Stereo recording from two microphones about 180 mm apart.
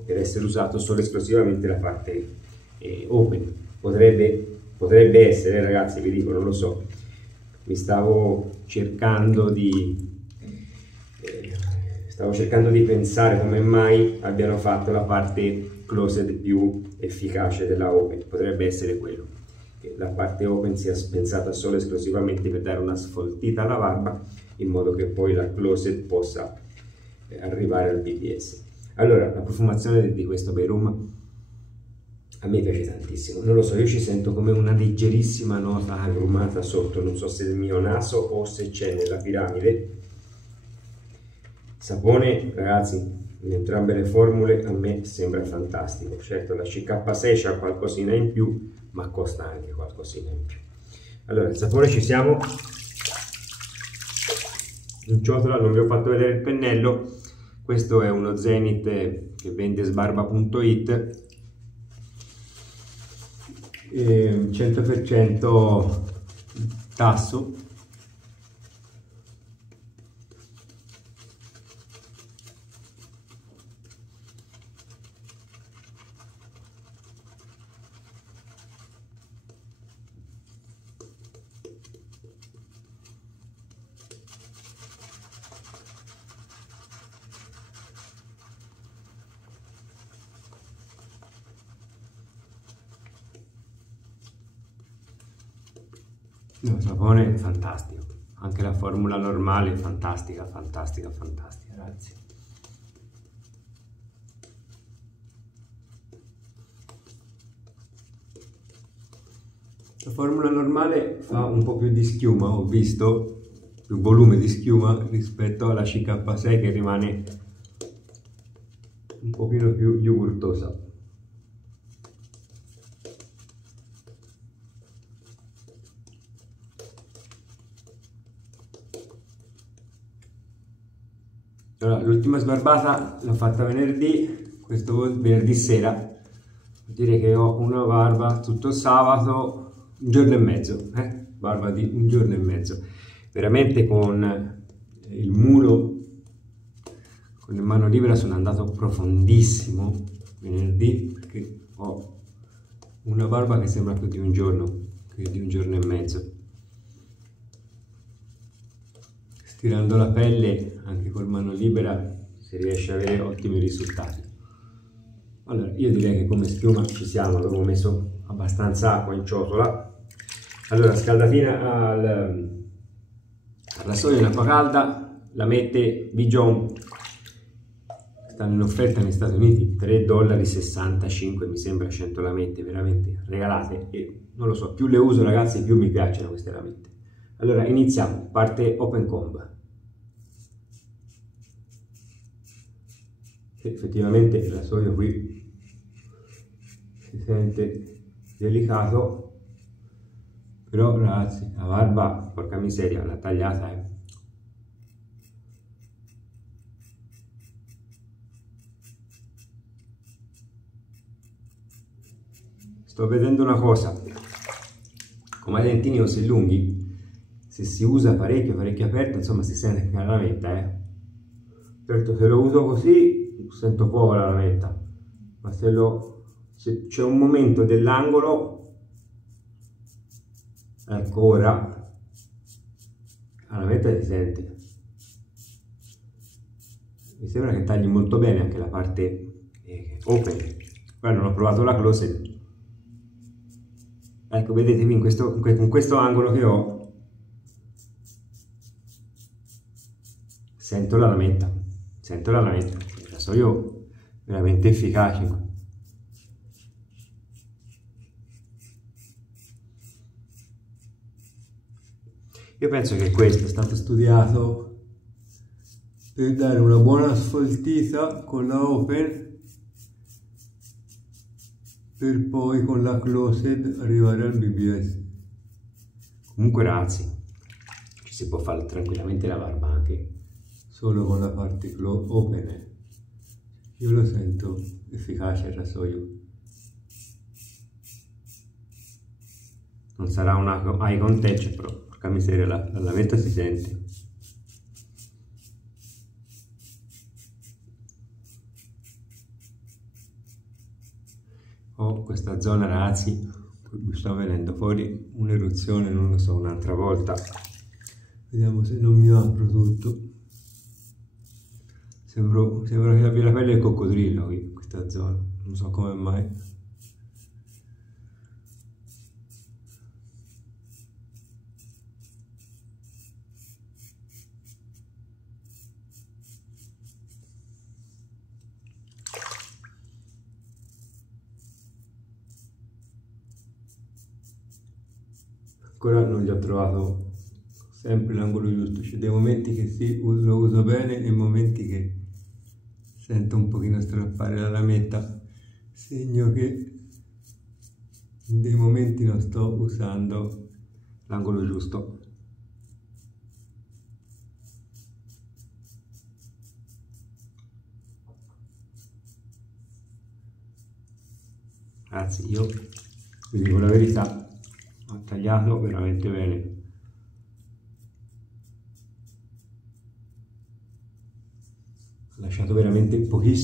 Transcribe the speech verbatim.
deve essere usato solo e esclusivamente la parte eh, open. Potrebbe, potrebbe essere, ragazzi, vi dico, non lo so, mi stavo cercando di eh, stavo cercando di pensare come mai abbiano fatto la parte closed più efficace della open. Potrebbe essere quello, che la parte open sia pensata solo e esclusivamente per dare una sfoltita alla barba, in modo che poi la closed possa eh, arrivare al B P S. Allora, la profumazione di questo Bay Rum a me piace tantissimo, non lo so, io ci sento come una leggerissima nota agrumata sotto, non so se è il mio naso o se c'è nella piramide. Sapone, ragazzi, in entrambe le formule a me sembra fantastico. Certo, la C K sei c'ha qualcosina in più, ma costa anche qualcosina in più. Allora, il sapore ci siamo. In ciotola, non vi ho fatto vedere il pennello. Questo è uno Zenith che vende sbarba punto it, cento per cento tasso. No, il sapone è fantastico, anche la formula normale è fantastica, fantastica, fantastica, ragazzi. La formula normale fa un po' più di schiuma, ho visto, più volume di schiuma rispetto alla C K sei che rimane un pochino più yogurtosa. Allora, l'ultima sbarbata l'ho fatta venerdì, questo venerdì sera, vuol dire che ho una barba tutto il sabato, un giorno e mezzo, eh? barba di un giorno e mezzo, veramente con il mulo, con le mano libera sono andato profondissimo venerdì, perché ho una barba che sembra più di un giorno, più di un giorno e mezzo. Stirando la pelle anche con mano libera si riesce ad avere ottimi risultati. Allora, io direi che come schiuma ci siamo, avevo messo abbastanza acqua in ciotola. Allora, scaldatina al, al rasoio in acqua calda, la mette Bijon, stanno in offerta negli Stati Uniti, tre virgola sessantacinque dollari, mi sembra, cento lamette, veramente regalate, e non lo so, più le uso, ragazzi, più mi piacciono queste lamette. Allora, iniziamo, parte Open Comb. Effettivamente il rasoio qui si sente delicato, però ragazzi la barba, porca miseria, l'ha tagliata, eh. Sto vedendo una cosa, come i dentini così lunghi, se si usa parecchio, parecchio aperto, insomma si sente la lametta, eh. Certo, se lo uso così sento poco la lametta, ma se lo se c'è un momento dell'angolo, ecco ora la lametta si sente. Mi sembra che tagli molto bene anche la parte eh, open. Poi non ho provato la closet. Ecco, vedete qui in questo, in questo angolo che ho sento la lametta, sento la lametta, la so io veramente efficace. Io penso che questo è stato studiato per dare una buona sfoltita con la open, per poi con la closet arrivare al B B S. Comunque ragazzi, ci si può fare tranquillamente la barba anche solo con la parte open. Io lo sento efficace il rasoio. Non sarà una eye contact, però porca miseria, la, la lametta si sente. Oh, questa zona ragazzi, mi sta venendo fuori un'eruzione, non lo so, un'altra volta. Vediamo se non mi apro tutto. Sembro, sembra che abbia la pelle del coccodrillo qui, in questa zona, non so come mai. Ancora non gli ho trovato sempre l'angolo giusto, c'è dei momenti che sì, lo uso bene e momenti che sento un pochino strappare la lametta, segno che in dei momenti non sto usando l'angolo giusto. Anzi, io vi dico la verità, ho tagliato veramente bene. Ho lasciato veramente pochissimo.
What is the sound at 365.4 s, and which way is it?
Speech, 5° right (ahead or behind).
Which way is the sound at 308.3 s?
20° right (ahead or behind).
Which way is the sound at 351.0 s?
Centre (ahead or behind).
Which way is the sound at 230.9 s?
10° right (ahead or behind).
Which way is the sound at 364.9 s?
20° right (ahead or behind).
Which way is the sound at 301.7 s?
5° right (ahead or behind).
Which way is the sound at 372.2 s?
25° right (ahead or behind).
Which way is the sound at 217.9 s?
15° right (ahead or behind).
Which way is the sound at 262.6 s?
5° right (ahead or behind).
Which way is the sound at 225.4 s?
15° right (ahead or behind).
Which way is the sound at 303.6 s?
15° right (ahead or behind).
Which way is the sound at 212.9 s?
10° right (ahead or behind).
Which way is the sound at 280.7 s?
20° right (ahead or behind).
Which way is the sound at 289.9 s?
10° right (ahead or behind).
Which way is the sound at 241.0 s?
10° right (ahead or behind).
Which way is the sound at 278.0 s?
5° left (ahead or behind).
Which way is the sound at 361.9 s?
5° right (ahead or behind).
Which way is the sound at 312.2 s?
10° right (ahead or behind).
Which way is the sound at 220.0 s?
15° right (ahead or behind).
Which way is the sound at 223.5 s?
15° right (ahead or behind).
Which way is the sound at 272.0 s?
10° right (ahead or behind).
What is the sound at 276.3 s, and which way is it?
A man's voice, 10° right (ahead or behind).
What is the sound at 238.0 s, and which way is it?
A man's voice, 15° right (ahead or behind).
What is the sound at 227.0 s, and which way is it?
A man's voice, 15° right (ahead or behind).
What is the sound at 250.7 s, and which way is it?
A man's voice, 10° right (ahead or behind).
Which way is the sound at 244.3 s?
5° right (ahead or behind).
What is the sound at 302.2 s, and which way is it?
Speech, 5° right (ahead or behind).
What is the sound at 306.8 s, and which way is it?
A man's voice, 10° right (ahead or behind).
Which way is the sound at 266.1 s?
20° right (ahead or behind).